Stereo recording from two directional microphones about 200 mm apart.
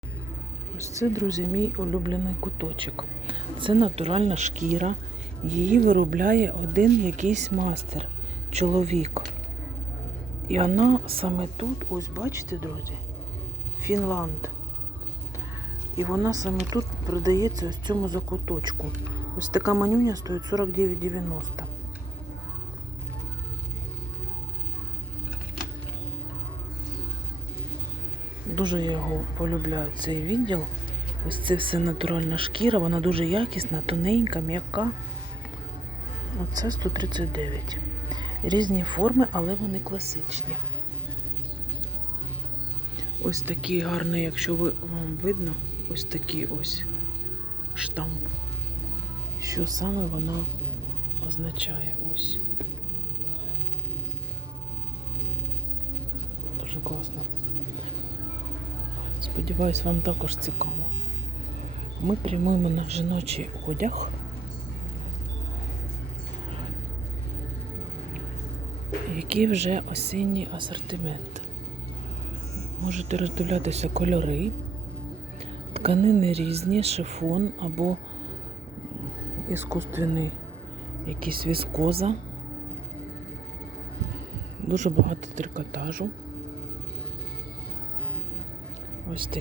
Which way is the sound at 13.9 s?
10° right (ahead or behind).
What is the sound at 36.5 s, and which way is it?
Speech, 20° right (ahead or behind).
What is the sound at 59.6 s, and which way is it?
Speech, 35° right (ahead or behind).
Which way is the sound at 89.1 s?
25° right (ahead or behind).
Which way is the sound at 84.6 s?
35° right (ahead or behind).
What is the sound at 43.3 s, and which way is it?
Speech, 15° right (ahead or behind).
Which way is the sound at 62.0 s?
30° right (ahead or behind).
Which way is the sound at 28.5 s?
20° right (ahead or behind).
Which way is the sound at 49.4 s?
15° right (ahead or behind).